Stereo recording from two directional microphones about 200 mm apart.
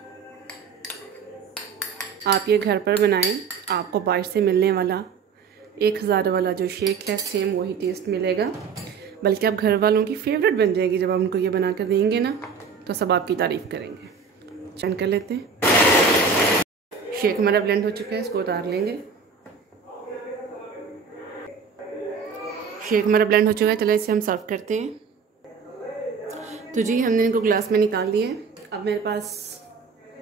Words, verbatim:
आप ये घर पर बनाएं, आपको बाहर से मिलने वाला एक हज़ार वाला जो शेक है सेम वही टेस्ट मिलेगा, बल्कि आप घर वालों की फेवरेट बन जाएगी। जब आप उनको ये बना कर देंगे ना तो सब आपकी तारीफ़ करेंगे। चैन कर लेते हैं। शेक हमारा ब्लेंड हो चुका है, इसको उतार लेंगे। शेक हमारा ब्लेंड हो चुका है, चलो इसे हम सर्व करते हैं। तो जी हमने इनको ग्लास में निकाल लिया है। अब मेरे पास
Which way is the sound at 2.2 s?
55° right (ahead or behind).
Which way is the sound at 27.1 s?
45° right (ahead or behind).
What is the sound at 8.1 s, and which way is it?
A woman's voice, 55° right (ahead or behind).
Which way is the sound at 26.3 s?
35° right (ahead or behind).